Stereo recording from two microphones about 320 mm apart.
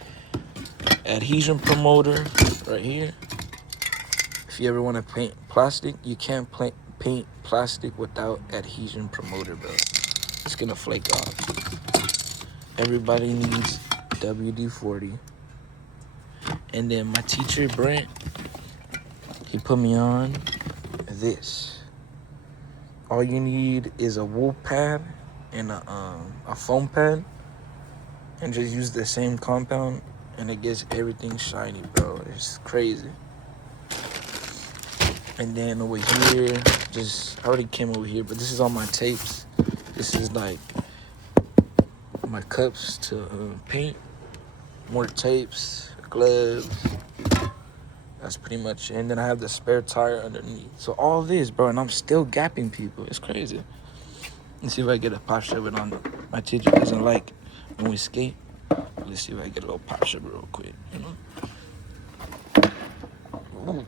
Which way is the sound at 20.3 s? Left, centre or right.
Centre.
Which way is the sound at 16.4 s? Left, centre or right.
Centre.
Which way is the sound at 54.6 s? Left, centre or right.
Centre.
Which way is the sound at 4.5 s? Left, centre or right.
Centre.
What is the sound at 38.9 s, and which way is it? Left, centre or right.
Speech, right.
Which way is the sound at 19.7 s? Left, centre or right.
Centre.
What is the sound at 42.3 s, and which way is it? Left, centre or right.
Speech, centre.